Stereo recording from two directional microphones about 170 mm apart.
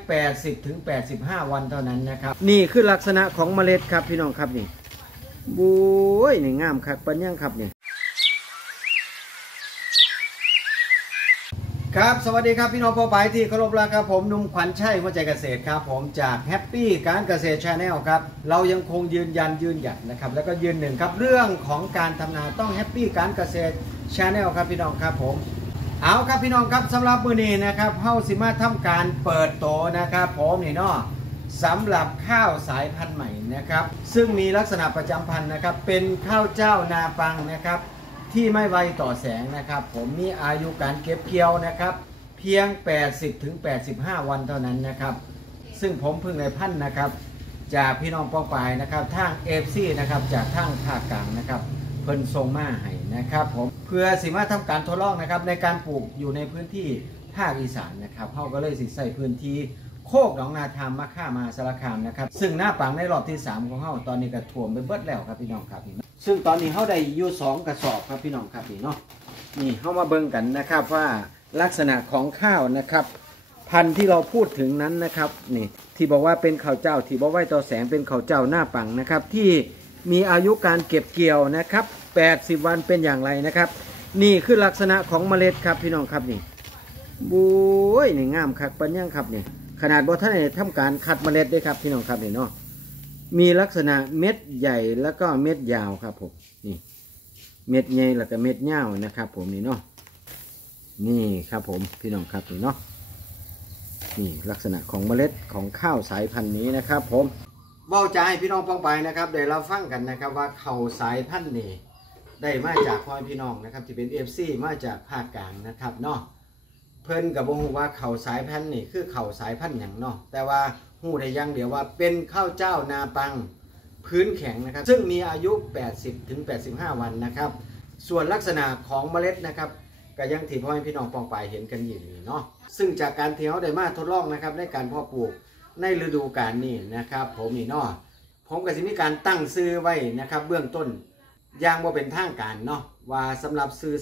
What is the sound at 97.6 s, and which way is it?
Speech, 20° right (ahead or behind).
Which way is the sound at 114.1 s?
Centre (ahead or behind).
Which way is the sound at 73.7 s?
15° right (ahead or behind).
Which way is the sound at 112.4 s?
5° right (ahead or behind).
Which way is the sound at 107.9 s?
5° right (ahead or behind).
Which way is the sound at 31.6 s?
Centre (ahead or behind).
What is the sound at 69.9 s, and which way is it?
Speech, 10° right (ahead or behind).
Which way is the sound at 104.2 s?
20° right (ahead or behind).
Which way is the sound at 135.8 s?
Centre (ahead or behind).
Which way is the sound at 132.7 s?
Centre (ahead or behind).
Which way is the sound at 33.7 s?
Centre (ahead or behind).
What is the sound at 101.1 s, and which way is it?
Speech, 20° right (ahead or behind).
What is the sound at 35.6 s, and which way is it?
Speech, centre (ahead or behind).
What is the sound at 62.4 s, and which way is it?
Speech, 5° right (ahead or behind).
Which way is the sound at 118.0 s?
Centre (ahead or behind).